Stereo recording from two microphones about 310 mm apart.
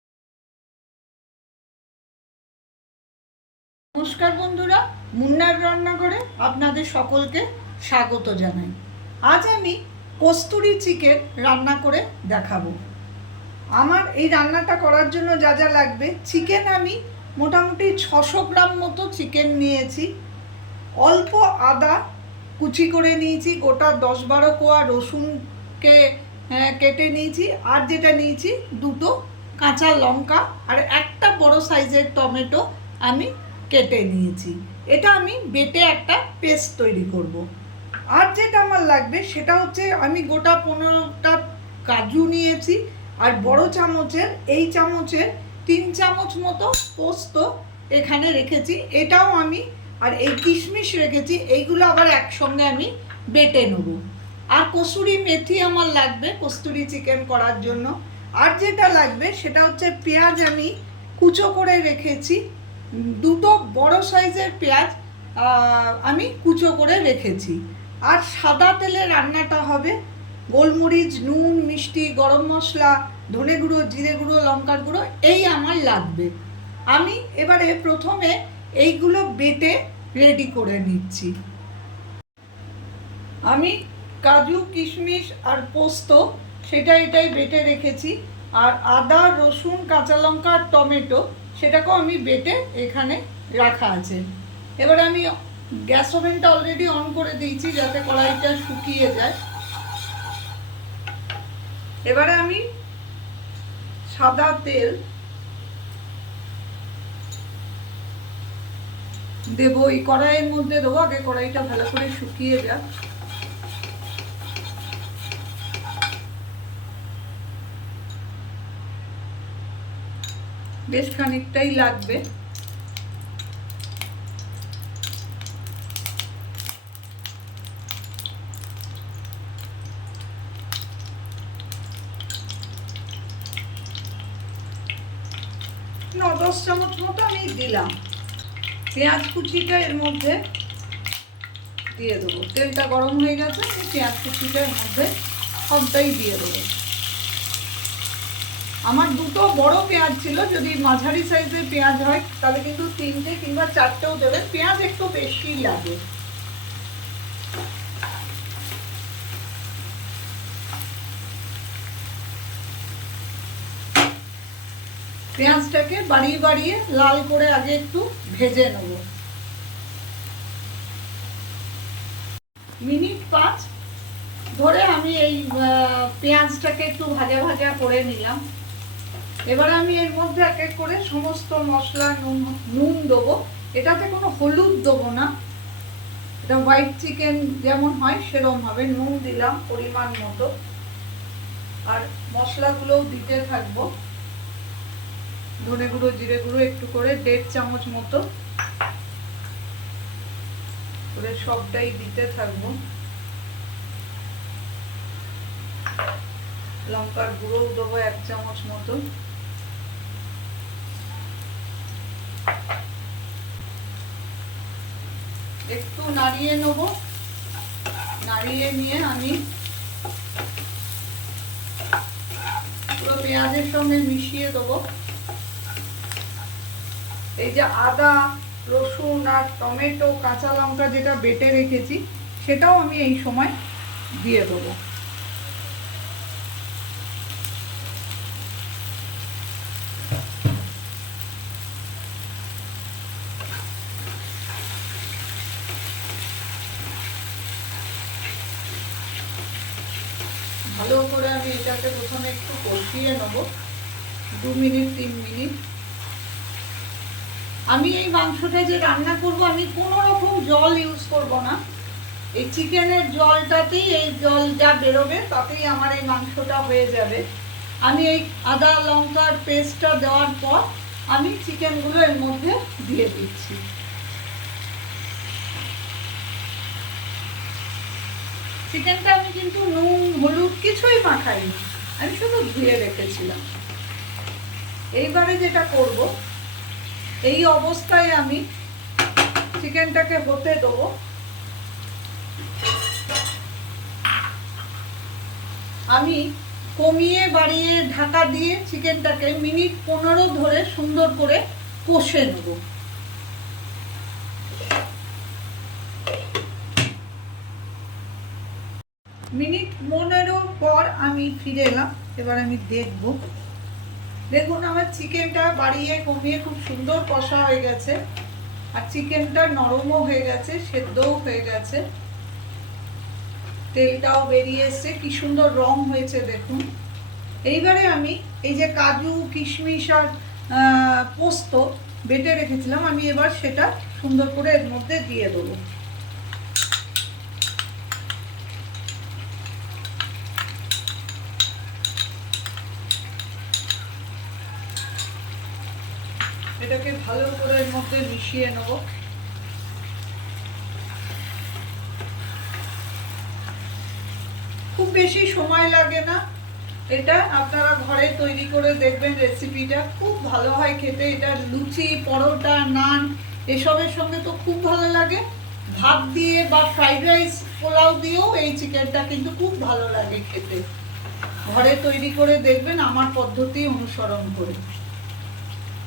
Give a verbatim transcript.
নমস্কার বন্ধুরা, মুন্নার রান্নাঘরে আপনাদের সকলকে স্বাগত জানাই। আজ আমি কস্তুরি চিকেন রান্না করে দেখাবো। আমার এই রান্নাটা করার জন্য যা যা লাগবে, চিকেন আমি মোটামুটি ছশো গ্রাম মতো চিকেন নিয়েছি, অল্প আদা কুচি করে নিয়েছি, গোটা দশ বারো কোয়া রসুনকে কেটে নিয়েছি, আর যেটা নিয়েছি দুটো কাঁচা লঙ্কা আর একটা বড় সাইজের টমেটো আমি কেটে নিয়েছি। এটা আমি বেটে একটা পেস্ট তৈরি করব। আর যেটা আমার লাগবে সেটা হচ্ছে আমি গোটা পনেরোটা কাজু নিয়েছি, আর বড় চামচের এই চামচের তিন চামচ মতো পোস্ত এখানে রেখেছি, এটাও আমি, আর এই কিশমিশ রেখেছি, এইগুলো আবার একসঙ্গে আমি বেটে নেব। আর কসুরি মেথি আমার লাগবে কস্তুরি চিকেন করার জন্য। আর যেটা লাগবে সেটা হচ্ছে পেঁয়াজ আমি কুচো করে রেখেছি, দুটো বড় সাইজের পেঁয়াজ আমি কুচো করে রেখেছি। আর সাদা তেলে রান্নাটা হবে, গোলমরিচ, নুন, মিষ্টি, গরম মশলা, ধনে গুঁড়ো, জিরে গুঁড়ো, লঙ্কার গুঁড়ো এই আমার লাগবে। আমি এবারে প্রথমে এইগুলো বেটে রেডি করে নিচ্ছি। আমি কাজু, কিশমিশ আর পোস্ত সেটা এটাই বেটে রেখেছি, আর আদা, রসুন, কাঁচা লঙ্কা আর টমেটো সেটাকেও আমি বেটে এখানে রাখা আছে। এবার আমি গ্যাস ওভেনটা অলরেডি অন করে দিয়েছি যাতে কড়াইটা শুকিয়ে যায়। এবারে আমি সাদা তেল দেব, এই কড়াইয়ের মধ্যে দেবো, আগে কড়াইটা ভালো করে শুকিয়ে যাক। বেশ খানিকটাই লাগবে। ন দশ চামচ মতো আমি দিলাম। পেঁয়াজ কুচিটা এর মধ্যে দিয়ে দেবো। তেলটা গরম হয়ে গেছে, পেঁয়াজ কুচিটা এর মধ্যে সবটাই দিয়ে দেবো। আমার দুটো বড় পেঁয়াজ ছিল, যদি মাঝারি সাইজের পেঁয়াজ হয় তাহলে কিন্তু তিনটে কিংবা চারটেও দেবেন, পেঁয়াজ একটু বেশি লাগে। পেঁয়াজটাকে বাড়িয়ে বাড়িয়ে লাল করে আগে একটু ভেজে নেব। মিনিট পাঁচ ধরে আমি এই পেঁয়াজটাকে একটু ভাজা ভাজা করে নিলাম। এবার আমি এর মধ্যে এক এক করে সমস্ত মশলা, নুন নুন দেবো। এটাতে কোনো হলুদ দেবো না, এটা হোয়াইট চিকেন যেমন হয় সেরকম হবে। নুন দিলাম পরিমাণ মতো, আর মশলাগুলোও দিতে থাকবো। ধনে গুঁড়ো জিরে গুঁড়ো একটু করে দেড় চামচ মতো করে সবটাই দিতে থাকবো। লঙ্কার গুঁড়ো দেবো এক চামচ মতো, একটু নাড়িয়ে নেবো। নাড়িয়ে নিয়ে আমি পুরো পেঁয়াজের সঙ্গে মিশিয়ে দেবো। এই যে আদা রসুন আর টমেটো কাঁচা লঙ্কা যেটা বেটে রেখেছি সেটাও আমি এই সময় দিয়ে দেবো। ভালো করে আমি এটাকে প্রথমে একটু কষিয়ে নেব, দু মিনিট তিন মিনিট। আমি এই মাংসটা যে রান্না করব আমি কোনো রকম জল ইউজ করব না, এই চিকেনের জলটাতেই এই জল যা বেরোবে তাতেই আমার এই মাংসটা হয়ে যাবে। আমি এই আদা লঙ্কার পেস্টটা দেওয়ার পর আমি চিকেনগুলো এর মধ্যে দিয়ে দিচ্ছি। চিকেনটা আমি কিন্তু নুন হলুদ কিছুই মাখাইনি, আমি শুধু ধুয়ে রেখেছিলাম। এইবারে যেটা করব, এই অবস্থায় আমি চিকেনটাকে হতে দেবো। আমি কমিয়ে বাড়িয়ে ঢাকা দিয়ে চিকেনটাকে মিনিট পনেরো ধরে সুন্দর করে কষে নেব। মিনিট পনেরো পর আমি ফিরে এলাম। এবার আমি দেখব, দেখুন আমার চিকেনটা বাড়িয়ে কমিয়ে খুব সুন্দর কষা হয়ে গেছে, আর চিকেনটা নরমও হয়ে গেছে, সেদ্ধও হয়ে গেছে, তেলটাও বেরিয়ে এসছে, কি সুন্দর রং হয়েছে দেখুন। এইবারে আমি এই যে কাজু কিশমিশ আর পোস্ত বেটে রেখেছিলাম আমি এবার সেটা সুন্দর করে এর মধ্যে দিয়ে দেবো। এটাকে ভালো করে এর মধ্যে মিশিয়ে নেব। খুব বেশি সময় লাগে না, এটা আপনারা ঘরে তৈরি করে দেখবেন, রেসিপিটা খুব ভালো হয় খেতে। এটা লুচি পরোটা নান এসবের সঙ্গে তো খুব ভালো লাগে, ভাত দিয়ে বা ফ্রাইড রাইস পোলাও দিয়েও এই চিকেনটা কিন্তু খুব ভালো লাগে খেতে। ঘরে তৈরি করে দেখবেন আমার পদ্ধতি অনুসরণ করে।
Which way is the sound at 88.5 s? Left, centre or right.
Right.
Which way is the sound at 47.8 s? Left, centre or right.
Right.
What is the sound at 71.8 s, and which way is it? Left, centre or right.
A woman's voice, right.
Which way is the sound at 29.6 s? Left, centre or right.
Right.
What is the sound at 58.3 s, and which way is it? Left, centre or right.
A woman's voice, right.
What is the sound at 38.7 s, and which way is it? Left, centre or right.
A woman's voice, right.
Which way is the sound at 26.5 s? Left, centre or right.
Right.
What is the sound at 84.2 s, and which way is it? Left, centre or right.
A woman's voice, right.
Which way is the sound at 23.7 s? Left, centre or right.
Right.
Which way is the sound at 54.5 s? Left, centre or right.
Right.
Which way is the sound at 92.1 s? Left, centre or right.
Right.